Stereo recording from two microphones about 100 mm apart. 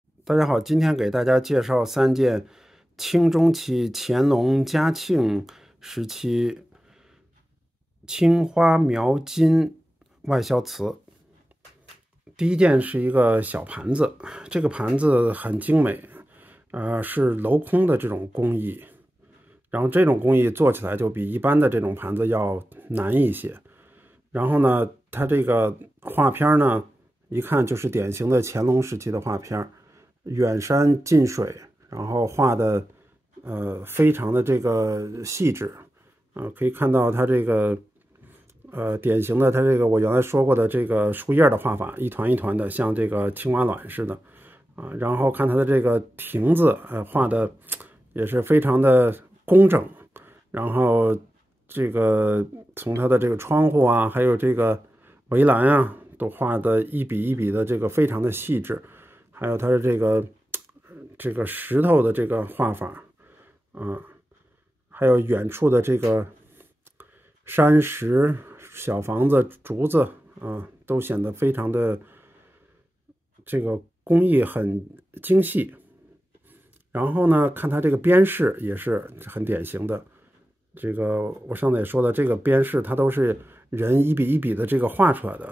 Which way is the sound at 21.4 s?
20° right (ahead or behind).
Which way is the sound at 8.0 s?
5° right (ahead or behind).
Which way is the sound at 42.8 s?
15° right (ahead or behind).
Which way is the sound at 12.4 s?
10° right (ahead or behind).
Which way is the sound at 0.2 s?
Centre (ahead or behind).